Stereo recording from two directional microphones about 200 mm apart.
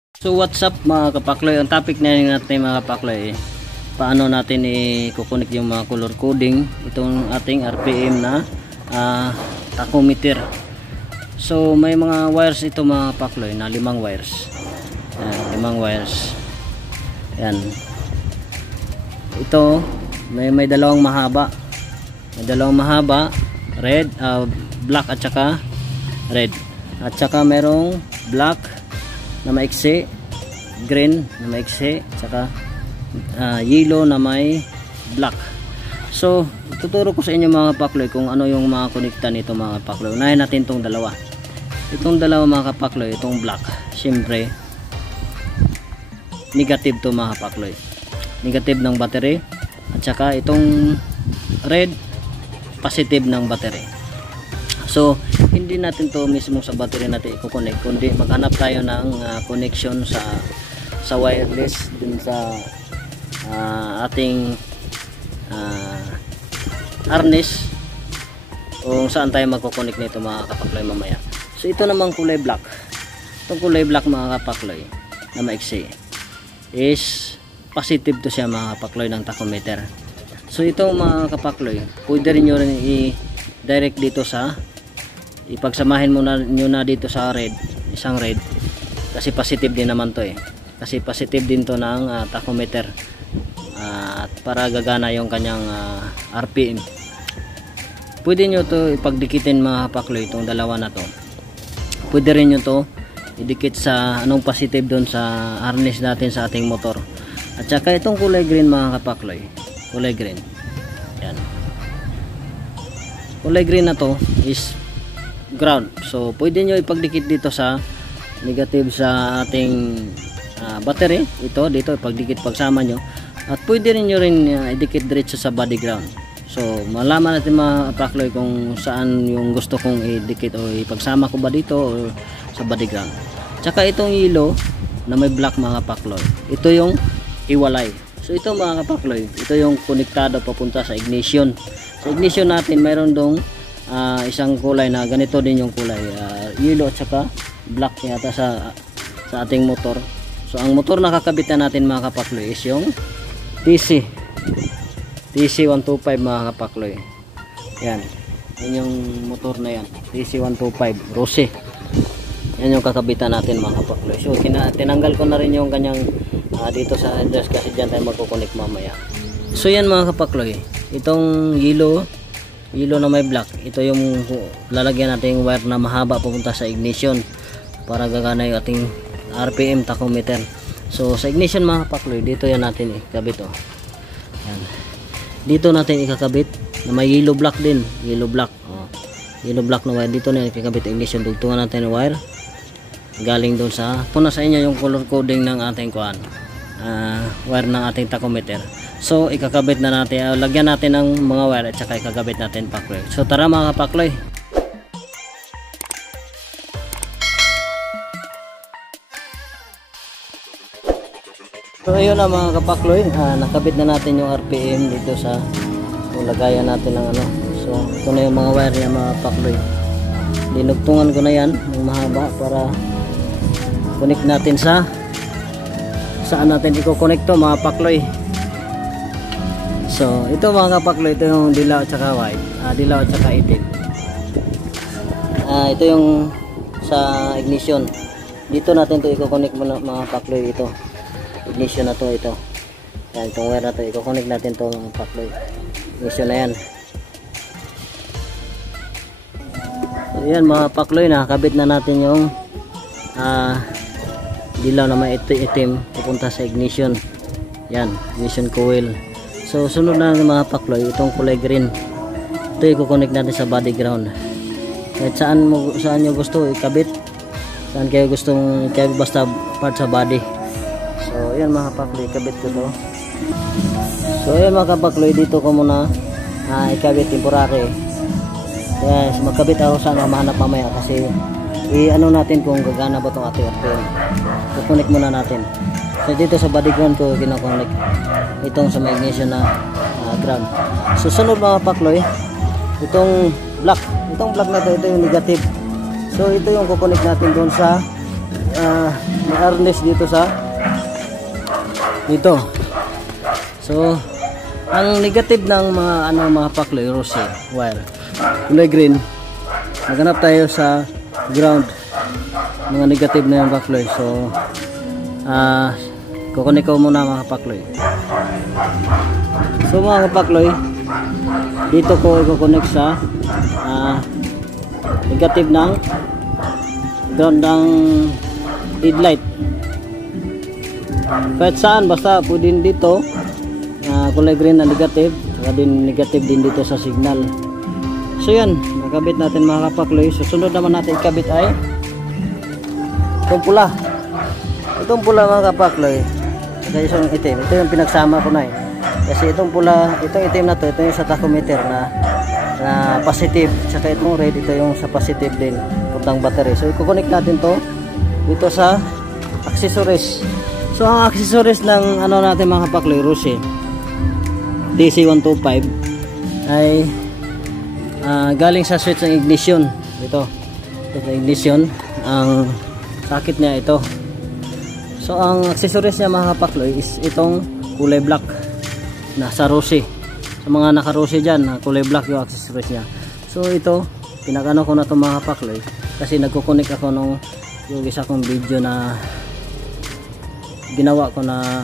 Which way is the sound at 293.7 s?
5° left (ahead or behind).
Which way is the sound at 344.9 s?
5° left (ahead or behind).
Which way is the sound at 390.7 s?
10° right (ahead or behind).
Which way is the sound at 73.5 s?
Centre (ahead or behind).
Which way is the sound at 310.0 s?
10° right (ahead or behind).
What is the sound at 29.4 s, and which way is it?
Speech, 15° left (ahead or behind).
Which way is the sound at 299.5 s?
10° left (ahead or behind).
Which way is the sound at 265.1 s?
5° left (ahead or behind).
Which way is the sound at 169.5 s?
Centre (ahead or behind).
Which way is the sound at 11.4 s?
5° left (ahead or behind).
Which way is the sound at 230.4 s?
15° left (ahead or behind).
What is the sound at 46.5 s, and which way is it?
Speech, centre (ahead or behind).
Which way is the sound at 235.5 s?
Centre (ahead or behind).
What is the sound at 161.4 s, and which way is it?
Speech, 5° left (ahead or behind).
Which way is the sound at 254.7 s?
5° left (ahead or behind).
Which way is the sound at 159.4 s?
5° right (ahead or behind).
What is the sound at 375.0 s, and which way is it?
Speech, 10° right (ahead or behind).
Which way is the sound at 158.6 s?
5° right (ahead or behind).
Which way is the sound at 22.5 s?
10° left (ahead or behind).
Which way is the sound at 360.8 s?
10° left (ahead or behind).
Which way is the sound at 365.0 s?
Centre (ahead or behind).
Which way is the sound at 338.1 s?
5° right (ahead or behind).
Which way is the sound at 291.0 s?
5° left (ahead or behind).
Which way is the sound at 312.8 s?
5° right (ahead or behind).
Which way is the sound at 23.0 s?
5° left (ahead or behind).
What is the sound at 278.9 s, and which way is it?
Speech, 10° left (ahead or behind).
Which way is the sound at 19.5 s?
15° left (ahead or behind).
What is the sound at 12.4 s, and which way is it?
Speech, 5° left (ahead or behind).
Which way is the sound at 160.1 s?
5° left (ahead or behind).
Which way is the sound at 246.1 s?
10° right (ahead or behind).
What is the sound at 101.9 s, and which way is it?
Speech, centre (ahead or behind).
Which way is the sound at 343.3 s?
10° right (ahead or behind).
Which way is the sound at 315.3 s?
5° right (ahead or behind).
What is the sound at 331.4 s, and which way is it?
Speech, 5° right (ahead or behind).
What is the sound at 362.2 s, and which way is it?
Speech, 10° right (ahead or behind).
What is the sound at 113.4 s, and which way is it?
Speech, centre (ahead or behind).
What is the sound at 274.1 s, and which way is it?
Speech, 10° left (ahead or behind).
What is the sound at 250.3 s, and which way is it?
Speech, 10° left (ahead or behind).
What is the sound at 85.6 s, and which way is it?
Speech, 5° left (ahead or behind).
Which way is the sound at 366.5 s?
15° left (ahead or behind).